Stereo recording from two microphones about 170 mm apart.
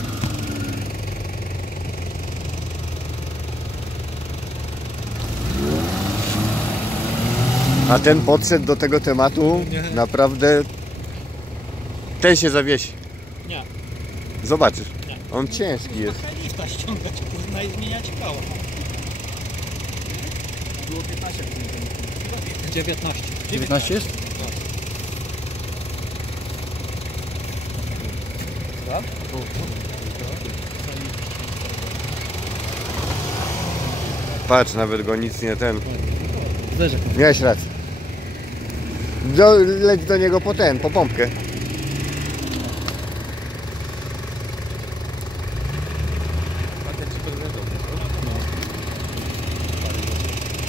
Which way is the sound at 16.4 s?
40° left (ahead or behind).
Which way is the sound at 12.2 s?
10° left (ahead or behind).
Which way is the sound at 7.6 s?
20° left (ahead or behind).